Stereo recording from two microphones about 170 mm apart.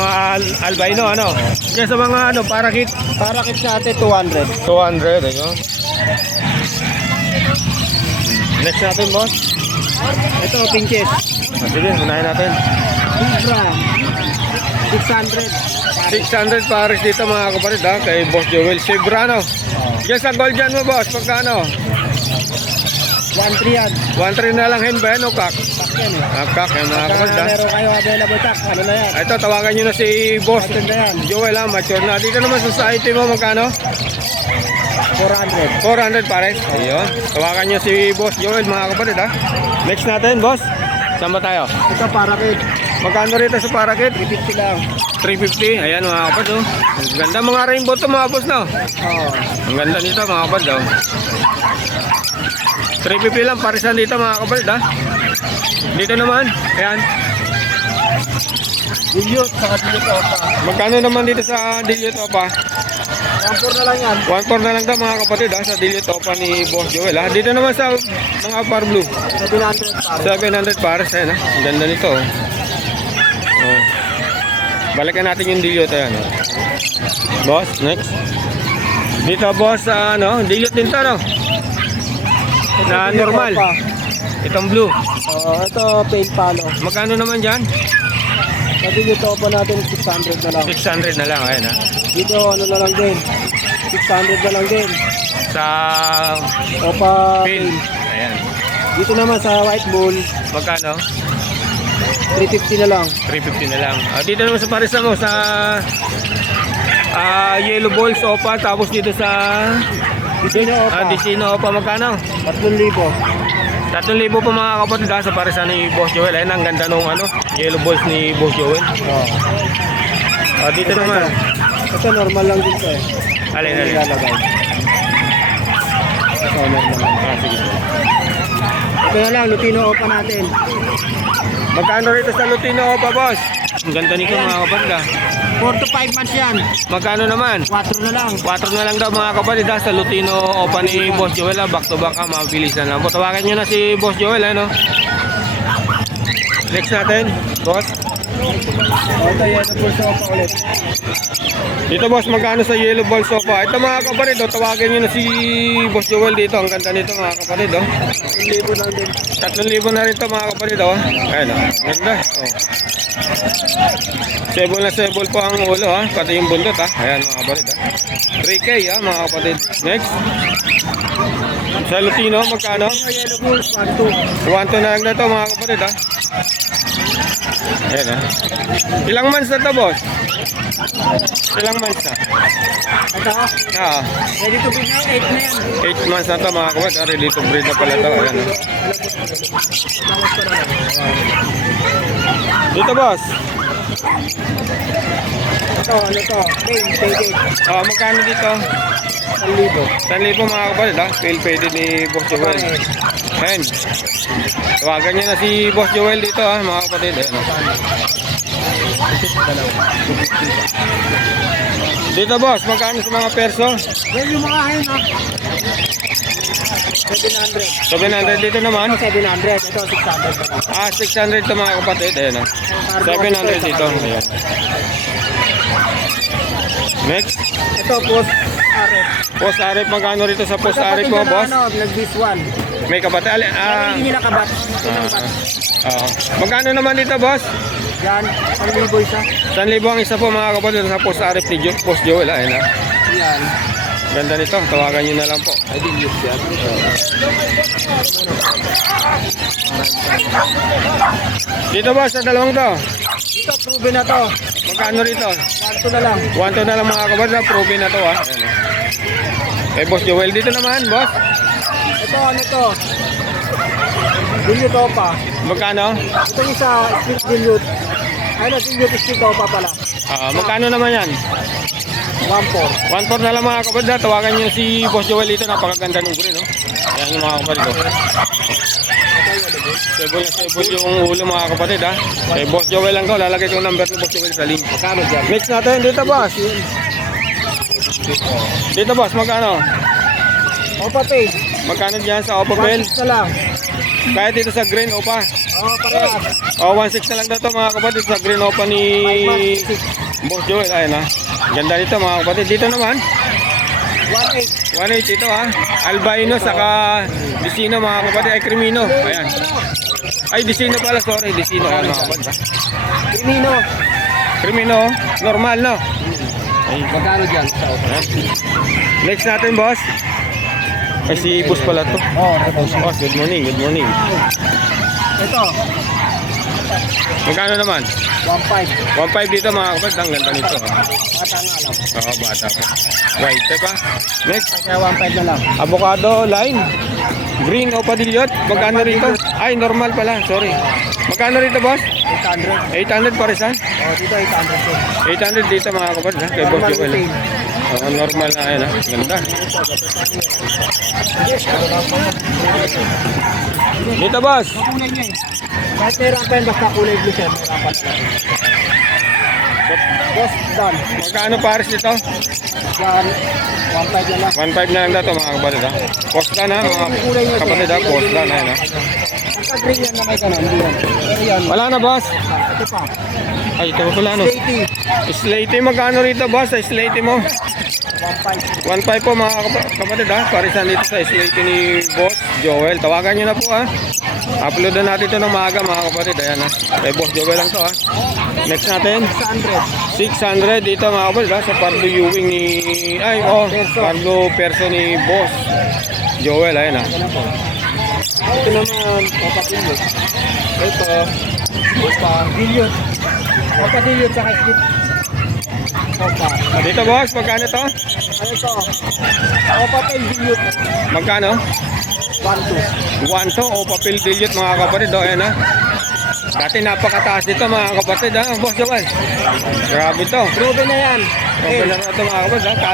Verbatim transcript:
Al albino ano? Kaya sa mga ano, parakit, parakit sa atin two hundred. two hundred, ayun. Next natin, boss. Ito, pinches. Ah, sige, unahin natin. six hundred. six hundred pares dito mga kapatid ha, kay Boss Joel Sebrano. Diyan sa gold dyan mo, boss, pagkano? one three yan. one three na lang hen ba yan o kak? Kak yan eh. Ah, kak yan mga kapatid ha. Meron kayo available kak, ano na yan? Ito, tawagan nyo na si Boss Joel ha, mature na. Dito naman sa site mo, magkano? four hundred. four hundred pares. Ayun. Tawagan nyo si Boss Joel mga kapatid ha. Next natin, boss. Saan ba tayo? Ito, parakit. Magkano rito sa parakit? three fifty lang. three fifty. Ayan mga kapatid oh. Ang ganda mga rainbow to mga boss no? Oo. Ang ganda nito mga kapatid oh. three fifty lang parisan dito mga kapatid ha. Dito naman. Ayan. Dilute saka dilute opa. Magkano naman dito sa dilute opa? one four na lang yan. one four na lang ka mga kapatid ha, sa dilute opa ni Boss Joel ha. Dito naman sa mga par blue seven hundred pares. seven hundred pares ayan ha. Ang ganda nito oh. Oh. Balikan natin yung dilute ayan oh. Boss, next. Dito boss sa uh, ano, dilute din to no? Na normal. Opa. Itong blue. Oh, ito pale palo. Magkano naman diyan? Sabi dito opa natin six hundred na lang. six hundred na lang ayan ha. Dito ano na lang din. six hundred na lang din. Sa opa pin. Ayan. Dito naman sa white bull. Magkano? three fifty na lang. three fifty na lang. Ah, dito naman sa parisa mo sa ah, yellow balls opa tapos dito sa Dicino opa. Ah, Dicino opa magkano? three thousand. three thousand po mga kapatid ha, sa parisa ni Boss Joel. Ayan ang ganda nung ano, yellow balls ni Boss Joel. Oh. Ah, dito ito, naman. Ito. ito normal lang dito eh. Alin alin. Ilalagay. Ito normal lang. Ah, sige. Ito na lang, Lutino opa natin. Magkano rito sa Lutino opa, boss? Ang ganda nito mga kapatid ha. four to five months yan. Magkano naman? four na lang. four na lang daw mga kapatid ha, sa Lutino opa ni Boss Joel ha. Back to back ha, mabilisan lang. Tawagan nyo na si Boss Joel ano. Next natin, boss. Ito yellow balls opa ulit. Dito boss, magkano sa yellow balls opa? Ito mga kapatid oh, tawagan nyo na si Boss Joel dito. Ang ganda nito mga kapatid oh. three thousand na rin ito mga kapatid oh. Ayan oh, ganda oh. Sable na sable po ang ulo ha, pati yung bundot ha. Ayan mga kapatid ha. three K ha mga kapatid. Next. Sa Lutino, magkano? Yellow balls, one two. one two na lang na ito mga kapatid ha. Ayan ha. Ilang months na ito boss? Ilang months na? Ito? Oo. Ready to breed na, eight na yan. eight months na ito mga kapatid. Ready to breed na pala ito. Ayan ha. Dito boss. Ito, ano to? Pale faded. Oh, magkano dito? one thousand. one thousand mga kapatid ha. Pale faded ni Boss Joel. Ayan. Tawagan niya na si Boss Joel dito ha mga kapatid. Ayan. Dito boss, magkano sa mga perso? Yan yung mga hain ha. seven hundred. seven hundred dito naman? seven hundred. Ito six hundred. Ah, six hundred ito mga kapatid. Ayan ha. seven hundred dito. Ayan. Next. Ito, post arep. Post arep, magkano rito sa post arep mo, boss? Ano, nag-this one. May kabat. Ah, uh, hindi nila kabat. Uh, uh, magkano naman dito, boss? Yan, one libo isa. one libo ang isa po, mga kapatid, sa post arep ni jo Post Joel. Ayan, ha? Yan. Ganda nito, tawagan nyo na lang po. I didn't use yan. Dito, boss, sa dalawang to. Dito, proven na to. Magkano rito? one two na lang. one two na lang, mga kapatid, proven na to, ha? Ayan, ha? Eh, Boss Joel, dito naman, boss. Ito, ano to? Dilute Opa. Magkano? Itong isa, split dilute. Ano, dilute split Opa pala. Ah, magkano naman yan? one four. one four na lang, mga kapatid. Tawagan nyo si Boss Joel dito. Napakaganda ng uri, no? Ayan yung mga kapatid. Sable na sable yung ulo, mga kapatid, ha? Kay Boss Joel lang to. Lalagay ko yung number ni Boss Joel sa link. Magkano dyan? Mix natin dito, boss. Dito, boss, magkano? Opa pay. Magkano dyan sa Opa pay? one six na lang. Kahit dito sa green Opa? Oo, oh, parehas. O, oh, one six na lang dito, mga kapatid, sa green Opa ni Boss Joel. Ayan, ha? Ganda dito, mga kapatid. Dito naman one eight. one eight ito, ha? Albino, saka Dicino, mga kapatid. Ay, Crimino. Ayan. Ay, Dicino pala, sorry. Dicino, ayan, mga kapatid, ha? Crimino. Crimino, normal, no? Ay, magkano dyan? Ayan. Next natin, boss. Ay, si Boss pala to. Oh, boss, good morning, good morning. Ito. Magkano naman? one five. one five dito, mga kapatid. Ang ganda nito. Bata nga lang. Oo, bata pa. White pa. Next. Kaya one five na lang. Avocado line. Green o padilyon. Magkano rito? Ay, normal pala. Sorry. Magkano rito, boss? eight hundred. eight hundred parisan? Oo, oh, dito eight hundred. eight hundred dito, mga kapatid. Kay Boss Joel. Oh, normal na yan, ha? Ganda. Dito, boss. Kahit meron pa yun, basta kulay blue siya. Boss, done. Magkano pares dito? one five na lang. one five na lang dito, mga kapatid, ha? Post na, ha? Mga kapatid, ha? Post na, ha? Pagka-green yan na may ganun, hindi yan. Wala na, boss? Ito pa. Ay, ito pa pala, no? Slaty. Slaty, magkano rito, boss? Sa Slaty mo? one five po, mga kapatid, ha? Parisan dito sa Slaty ni Boss Joel. Tawagan nyo na po, ha? Upload na natin ito ng maaga, mga kapatid. Ayan, ha? Kay Boss Joel lang to, ha? Next natin? six hundred dito, mga kapatid, ha? Sa Pardo Ewing ni... Ay, oh, Pardo Perso ni Boss Joel. Ayan, ha? Ito naman, papapilot. Ito, papapilot. Papapilot sa skip. Opa. Dito, boss, magkano to? Ano ito? Opa Pildilute. Magkano? one two. one two, Opa Pildilute, mga kapatid. O, ayan, ha? Dati napakataas dito, mga kapatid, ha? Boss Joel. Grabe to. Proven na yan. Proven na ito, mga kapatid, ha?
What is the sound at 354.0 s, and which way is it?
Speech, 15° left (ahead or behind).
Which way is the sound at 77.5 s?
5° left (ahead or behind).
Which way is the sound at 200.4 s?
Centre (ahead or behind).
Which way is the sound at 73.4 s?
30° left (ahead or behind).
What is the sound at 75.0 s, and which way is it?
Speech, 5° left (ahead or behind).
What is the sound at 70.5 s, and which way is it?
Speech, 5° left (ahead or behind).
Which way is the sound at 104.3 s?
5° left (ahead or behind).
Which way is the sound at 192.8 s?
Centre (ahead or behind).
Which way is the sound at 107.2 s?
10° left (ahead or behind).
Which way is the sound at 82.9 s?
5° left (ahead or behind).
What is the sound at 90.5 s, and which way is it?
Speech, 5° left (ahead or behind).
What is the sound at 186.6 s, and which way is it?
Speech, 5° left (ahead or behind).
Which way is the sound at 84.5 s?
5° left (ahead or behind).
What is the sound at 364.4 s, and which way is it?
Speech, centre (ahead or behind).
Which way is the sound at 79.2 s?
10° left (ahead or behind).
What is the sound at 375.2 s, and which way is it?
Speech, 10° left (ahead or behind).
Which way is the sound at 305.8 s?
10° left (ahead or behind).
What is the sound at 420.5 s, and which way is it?
Speech, 40° left (ahead or behind).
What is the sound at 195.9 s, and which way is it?
Speech, 45° left (ahead or behind).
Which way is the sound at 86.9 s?
5° left (ahead or behind).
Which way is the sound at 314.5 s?
Centre (ahead or behind).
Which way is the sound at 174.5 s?
5° left (ahead or behind).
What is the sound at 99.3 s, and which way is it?
Speech, 35° left (ahead or behind).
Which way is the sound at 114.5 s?
10° left (ahead or behind).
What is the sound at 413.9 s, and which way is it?
Speech, 5° left (ahead or behind).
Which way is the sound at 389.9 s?
10° left (ahead or behind).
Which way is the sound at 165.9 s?
Centre (ahead or behind).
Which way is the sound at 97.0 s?
30° left (ahead or behind).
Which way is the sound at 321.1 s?
15° left (ahead or behind).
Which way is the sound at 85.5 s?
30° left (ahead or behind).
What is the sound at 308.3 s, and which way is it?
Speech, 10° left (ahead or behind).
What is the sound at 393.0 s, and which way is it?
Speech, 10° left (ahead or behind).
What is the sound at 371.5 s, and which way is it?
Speech, 25° left (ahead or behind).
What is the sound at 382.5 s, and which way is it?
Speech, 10° left (ahead or behind).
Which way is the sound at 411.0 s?
5° left (ahead or behind).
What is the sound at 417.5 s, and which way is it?
Speech, 5° left (ahead or behind).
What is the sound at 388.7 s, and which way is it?
Speech, 20° left (ahead or behind).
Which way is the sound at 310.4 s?
5° left (ahead or behind).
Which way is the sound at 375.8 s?
Centre (ahead or behind).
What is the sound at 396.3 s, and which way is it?
Speech, centre (ahead or behind).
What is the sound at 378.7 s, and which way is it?
Speech, 10° left (ahead or behind).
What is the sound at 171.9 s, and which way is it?
Speech, 10° left (ahead or behind).